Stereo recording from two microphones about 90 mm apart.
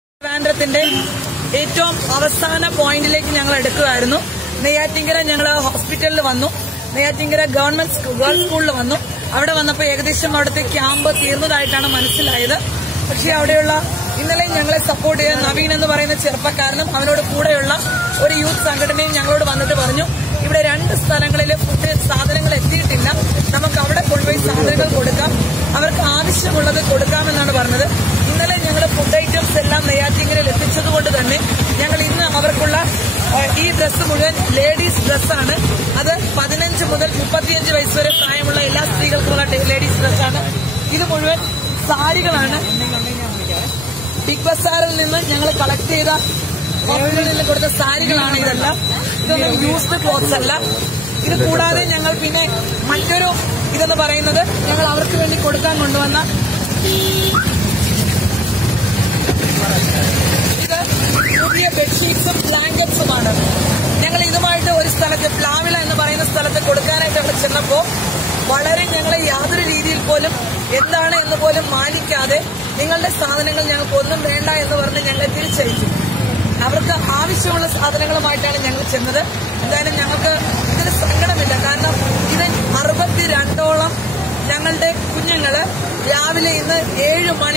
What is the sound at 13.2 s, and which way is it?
Speech, 25° right (ahead or behind).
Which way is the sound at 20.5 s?
20° right (ahead or behind).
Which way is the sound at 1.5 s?
20° right (ahead or behind).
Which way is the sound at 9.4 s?
30° right (ahead or behind).